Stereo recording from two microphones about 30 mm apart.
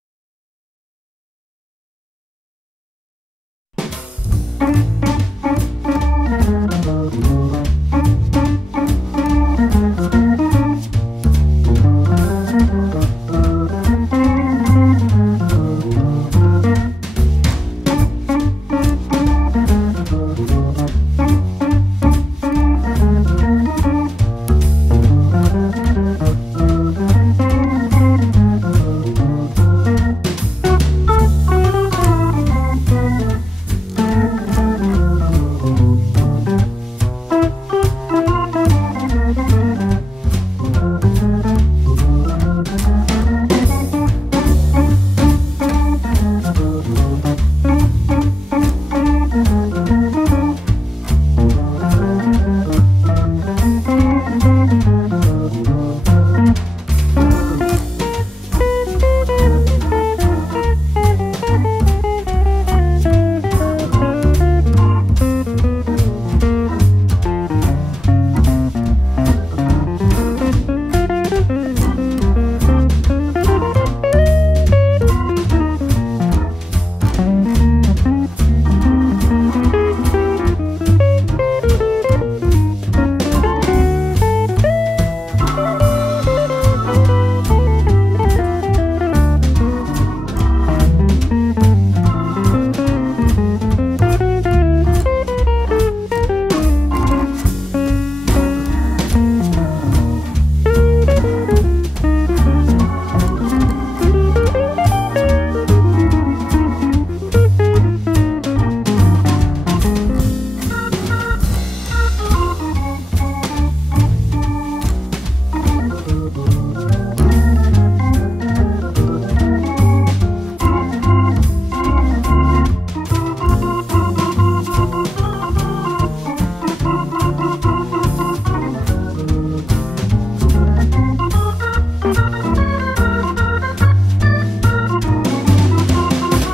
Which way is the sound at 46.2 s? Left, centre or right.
Centre.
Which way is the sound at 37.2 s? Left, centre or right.
Centre.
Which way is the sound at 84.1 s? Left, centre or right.
Centre.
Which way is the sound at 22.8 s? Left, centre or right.
Centre.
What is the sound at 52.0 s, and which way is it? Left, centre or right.
Organ, centre.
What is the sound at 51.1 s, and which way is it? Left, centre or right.
Music, centre.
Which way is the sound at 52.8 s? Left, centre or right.
Centre.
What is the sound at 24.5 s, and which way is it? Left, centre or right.
Music, centre.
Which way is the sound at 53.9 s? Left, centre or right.
Centre.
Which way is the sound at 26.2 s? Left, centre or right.
Centre.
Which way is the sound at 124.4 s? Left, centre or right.
Centre.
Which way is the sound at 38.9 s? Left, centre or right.
Centre.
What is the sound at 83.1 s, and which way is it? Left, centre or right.
Music, centre.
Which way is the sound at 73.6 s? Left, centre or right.
Centre.